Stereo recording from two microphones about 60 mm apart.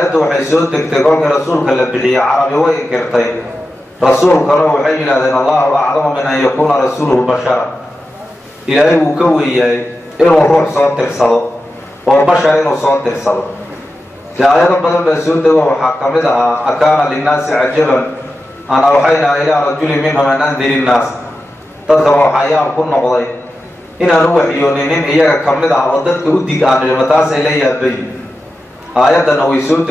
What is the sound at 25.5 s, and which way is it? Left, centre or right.
A man's voice, centre.